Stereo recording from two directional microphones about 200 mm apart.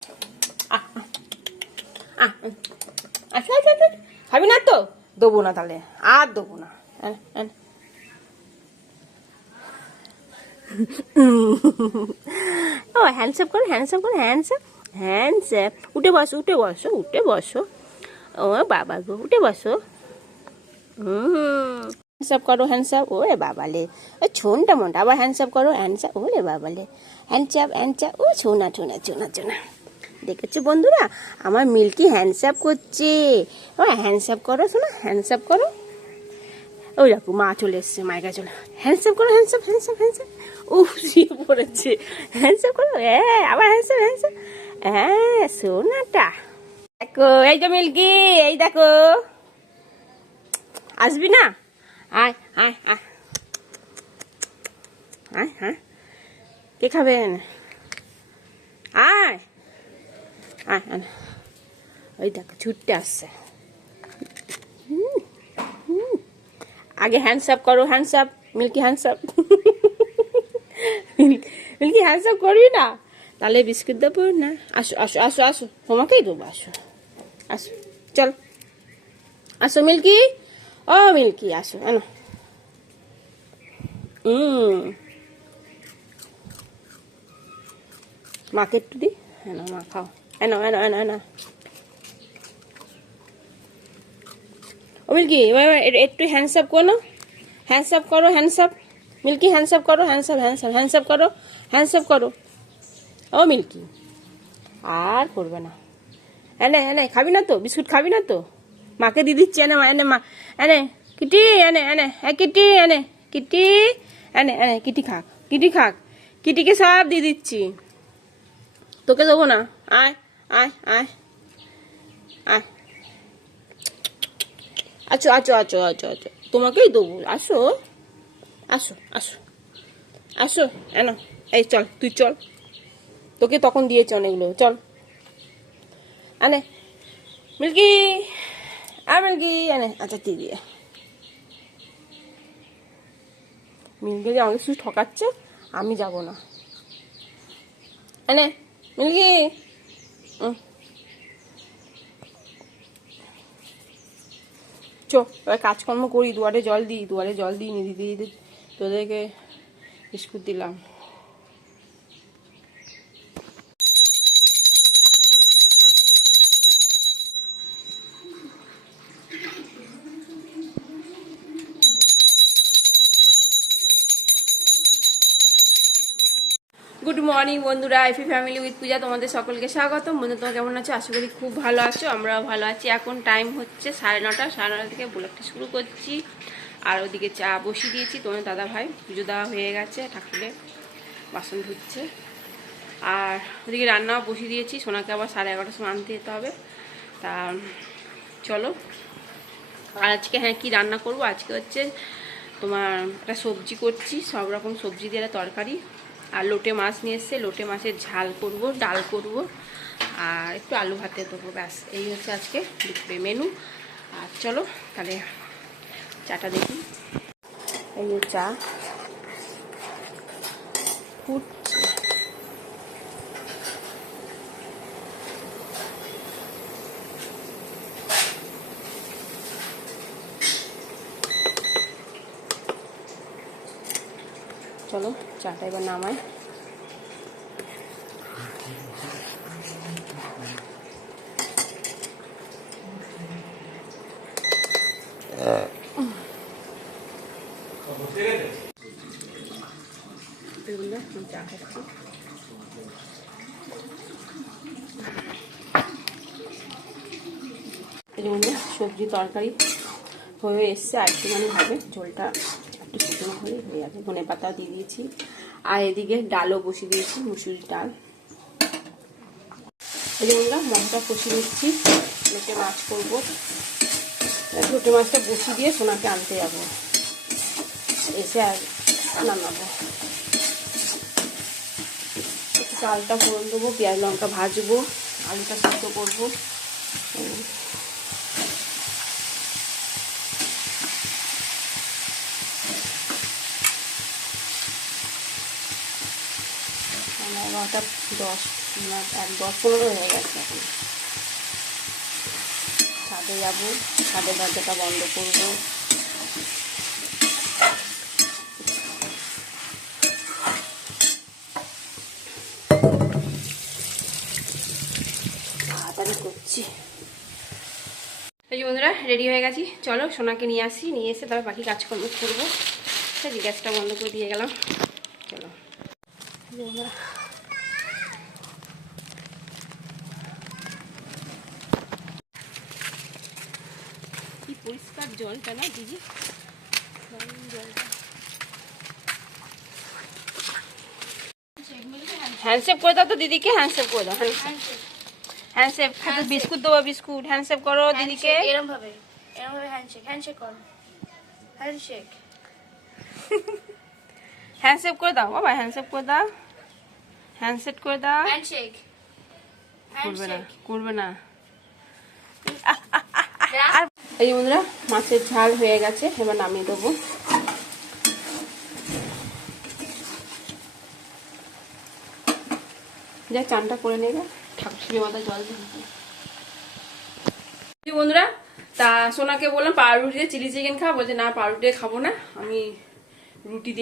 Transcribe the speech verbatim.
আচ্ছা আচ্ছা আচ্ছা খাবি না তো দেবো না তাহলে আর দেবো না ও হ্যান্ডসঅ্যাপ করো হ্যান্ডসঅ্যাপ করো হ্যান্ডসঅ্যাপ হ্যান্ডসঅ্যাপ উঠে বসো উঠে বসো উঠে বসো ও বাবা গো উঠে বসো হুম হ্যান্ডসঅ্যাপ করো হ্যান্ডসঅ্যাপ ওরে বাবালে ও ছোনটা মনটা আবার হ্যান্ডসঅ্যাপ করো হ্যান্ডসঅ্যাপ ওরে বাবালে হ্যান্ডসঅ্যাপ হ্যান্ডসঅ্যাপ ও ছোনা ছোনা ছোনা ছোনা দেখেছো বন্ধুরা আমার মিল্কি হ্যান্ডসঅ্যাপ করছে ও হ্যান্ডসঅ্যাপ করো শোনা হ্যান্ডসঅ্যাপ করো ওই দেখো মা চলে এসছে মায়ের কাছে চলে হ্যান্ডসঅ্যাপ করো হ্যান্ডসঅ্যাপ হ্যান্ডসঅ্যাপ হ্যান্ডসঅ্যাপ উফ শুয়ে পড়েছে হ্যান্ডসঅ্যাপ করো হ্যাঁ আবার হ্যান্ডসঅ্যাপ হ্যান্ডসঅ্যাপ হ্যাঁ সোনাটা দেখো এই তো মিল্কি এই দেখো আসবি না আয় আয় আয় আয় হ্যাঁ কে খাবেন আয় আয় আয় ওই দেখো ছুটতে আসছে আগে হ্যান্ডসঅ্যাপ করো হ্যান্ডসঅ্যাপ মিল্কি হ্যান্ডসঅ্যাপ মিল্কি হ্যান্ডসঅ্যাপ করবি না তাহলে বিস্কুট দেবো না আসো আসো আসো আসো তোমাকেই দেবো আসো আসো চল আসো মিল্কি ও মিল্কি আসো এনো হুম মাকে একটু দি এনো মা খাও এনো এনো এনো এনো ও মিল্কি একটু হ্যান্ডসঅ্যাপ করো হ্যান্ডসঅ্যাপ করো হ্যান্ডসঅ্যাপ মিল্কি হ্যান্ডসঅ্যাপ করো হ্যান্ডসঅ্যাপ হ্যান্ডসঅ্যাপ হ্যান্ডসঅ্যাপ করো হ্যান্ডসঅ্যাপ করো ও মিল্কি আর করবে না এনে এনে খাবি না তো বিস্কুট খাবি না তো মাকে দিয়ে দিচ্ছি এনে এনে মা এনে কিটি এনে এনে হ্যাঁ কিটি এনে কিটি এনে এনে কিটি খাক কিটি খাক কিটিকে সব দিয়ে দিচ্ছি তোকে দেবো না আয় আয় আয় আয় আচ্ছা আচ্ছা আচ্ছা আচ্ছা আচ্ছা তোমাকেই দেবো আসো আসো আসো আসো এনো এই চল তুই চল তোকে তখন দিয়েছে অনেকগুলো চল আনে মিল্কি আর মিল্কি আনে আচ্ছা তুই দিয়ে মিল্কি যে আমাকে শুধু ঠকাচ্ছে আমি যাব না এনে মিল্কি চো এবার কাজকর্ম করি দুয়ারে জল দিই দুয়ারে জল দিই নি দিদি দিদি তোদেরকে বিস্কুট দিলাম গুড মর্নিং বন্ধুরা এফি ফ্যামিলি উইথ পূজা তোমাদের সকলকে স্বাগতম। বন্ধু তোমরা কেমন আছো? আশা করি খুব ভালো আছো, আমরাও ভালো আছি। এখন টাইম হচ্ছে সাড়ে নটা সাড়ে নটা থেকে ব্লগটা শুরু করছি। আর ওদিকে চা বসিয়ে দিয়েছি, তোমার দাদা ভাই পুজো দেওয়া হয়ে গেছে, ঠাকুরে বাসন ধুচ্ছে। আর ওদিকে রান্নাও বসিয়ে দিয়েছি, সোনাকে আবার সাড়ে এগারোটার সময় আনতে যেতে হবে। তা চলো আর আজকে হ্যাঁ কি রান্না করব, আজকে হচ্ছে তোমার একটা সবজি করছি, সব রকম সবজি দিয়ে তরকারি। আর লোটে মাছ নিয়ে এসছে, লোটে মাছের ঝাল করব, ডাল করব, আর একটু আলু ভাতে দেবো, ব্যাস এই হচ্ছে আজকে দুপুরে মেনু। আর চলো তাহলে চাটা দেখি। এই চা ফুটছে, চলো চাটা এবার নামাই। চা খাচ্ছি। সবজি তরকারি হয়ে এসছে, আর একটুখানি হবে, ঝোলটা একটু শুকনো হলেই হয়ে যাবে। ধনে পাতাও দিয়ে দিয়েছি, আর এদিকে ডালও বসিয়ে দিয়েছি, মুসুরির ডাল। এই জন্য মশলা কষিয়ে নিচ্ছি, লোটে মাছ করবো। লোটে মাছটা বসিয়ে দিয়ে সোনাকে আনতে যাবো, এসে আর নামাবো। চালটা ফোড়ন দেবো, পেঁয়াজ লঙ্কা ভাজবো, আলুটা সিদ্ধ করবো। এগারোটা দশ এক দশ পনেরো হয়ে গেছে। এখন ছাদে যাবো, ছাদে দরজাটা বন্ধ করবো। তাড়াতাড়ি করছি। এই বন্ধুরা রেডি হয়ে গেছি, চলো সোনাকে নিয়ে আসি, নিয়ে এসে তারপর বাকি কাজকর্ম করবো। ঠিক গ্যাসটা বন্ধ করে দিয়ে গেলাম, চলো। কি পরিষ্কার জলটা না দিদি, জলটা হ্যান্ডশেপ করে দাও তো দিদিকে, হ্যান্ডশেপ করে দাও। হ্যান্ডশেপ খাতে বিস্কুট দেবো, বিস্কুট হ্যান্ডশেপ করো দিদিকে। এরকম ভাবে এরকম ভাবে হ্যান্ডশেক হ্যান্ডশেক করো, হ্যান্ডশেক হ্যান্ডশেপ করে দাও বাবা, হ্যান্ডশেপ করে দাও, হ্যান্ডশেক করে দাও। হ্যান্ডশেক করবে না, করবে না। এই বন্ধুরা মাছের ঝাল হয়ে গেছে, এবার নামিয়ে দেবো। যা চানটা করে নেবে, ঠাকুর মাথা জল দিয়ে। বন্ধুরা তা সোনাকে বললাম পাউরুটি দিয়ে চিলি চিকেন খাওয়া, বলছে না পাউরুটি দিয়ে খাবো না, আমি রুটি দিয়ে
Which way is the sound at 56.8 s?
10° right (ahead or behind).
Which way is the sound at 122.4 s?
15° right (ahead or behind).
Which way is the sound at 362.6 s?
5° left (ahead or behind).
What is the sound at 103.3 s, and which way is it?
A woman's voice, 20° right (ahead or behind).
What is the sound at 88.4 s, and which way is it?
A woman's voice, 15° right (ahead or behind).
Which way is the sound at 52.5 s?
25° right (ahead or behind).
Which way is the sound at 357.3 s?
5° left (ahead or behind).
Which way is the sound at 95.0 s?
15° right (ahead or behind).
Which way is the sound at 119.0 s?
15° right (ahead or behind).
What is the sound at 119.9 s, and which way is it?
Speech, 20° right (ahead or behind).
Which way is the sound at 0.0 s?
5° right (ahead or behind).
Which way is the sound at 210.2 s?
10° left (ahead or behind).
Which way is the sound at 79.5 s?
15° right (ahead or behind).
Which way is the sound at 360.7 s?
5° left (ahead or behind).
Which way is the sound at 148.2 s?
15° right (ahead or behind).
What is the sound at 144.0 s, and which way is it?
A woman's voice, 10° right (ahead or behind).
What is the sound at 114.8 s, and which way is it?
A woman's voice, 10° left (ahead or behind).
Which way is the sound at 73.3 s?
25° right (ahead or behind).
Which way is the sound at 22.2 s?
20° right (ahead or behind).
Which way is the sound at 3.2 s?
20° right (ahead or behind).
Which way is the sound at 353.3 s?
Centre (ahead or behind).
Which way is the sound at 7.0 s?
20° right (ahead or behind).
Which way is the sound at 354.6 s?
Centre (ahead or behind).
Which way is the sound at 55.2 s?
15° right (ahead or behind).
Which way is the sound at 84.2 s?
30° right (ahead or behind).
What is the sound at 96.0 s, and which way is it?
A woman's voice, 30° right (ahead or behind).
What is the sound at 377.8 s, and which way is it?
A woman's voice, centre (ahead or behind).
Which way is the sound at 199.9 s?
5° left (ahead or behind).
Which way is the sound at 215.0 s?
5° left (ahead or behind).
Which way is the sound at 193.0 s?
5° left (ahead or behind).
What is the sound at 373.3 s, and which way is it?
Frying, 10° right (ahead or behind).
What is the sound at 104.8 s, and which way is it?
A woman's voice, 15° right (ahead or behind).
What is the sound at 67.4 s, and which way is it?
Speech, 5° right (ahead or behind).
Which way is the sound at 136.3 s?
15° right (ahead or behind).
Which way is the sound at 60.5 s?
5° right (ahead or behind).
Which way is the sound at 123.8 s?
20° right (ahead or behind).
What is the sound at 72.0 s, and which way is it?
A woman's voice, 15° right (ahead or behind).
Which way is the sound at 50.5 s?
10° right (ahead or behind).